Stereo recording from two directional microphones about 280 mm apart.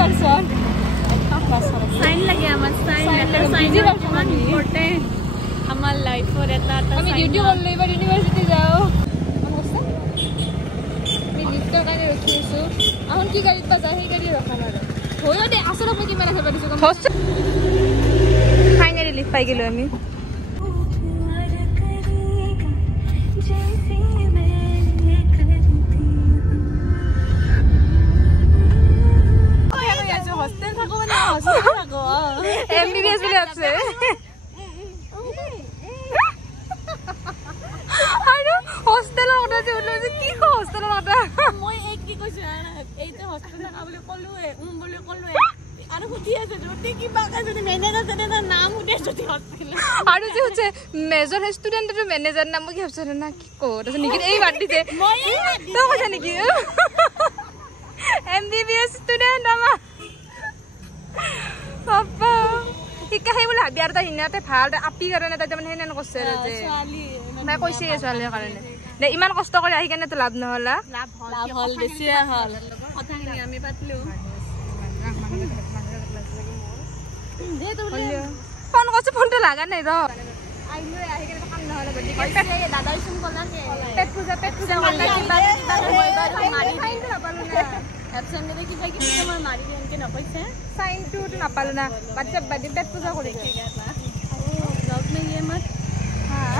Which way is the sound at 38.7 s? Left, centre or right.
Centre.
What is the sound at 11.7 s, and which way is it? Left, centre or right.
Speech, centre.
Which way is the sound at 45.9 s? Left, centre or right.
Centre.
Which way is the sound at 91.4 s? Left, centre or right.
Centre.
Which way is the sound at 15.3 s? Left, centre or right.
Centre.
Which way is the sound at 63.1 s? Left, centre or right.
Centre.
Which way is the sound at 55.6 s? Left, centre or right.
Centre.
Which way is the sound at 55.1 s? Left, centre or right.
Left.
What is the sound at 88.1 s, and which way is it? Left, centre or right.
Speech, centre.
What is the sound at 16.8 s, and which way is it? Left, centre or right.
Speech, centre.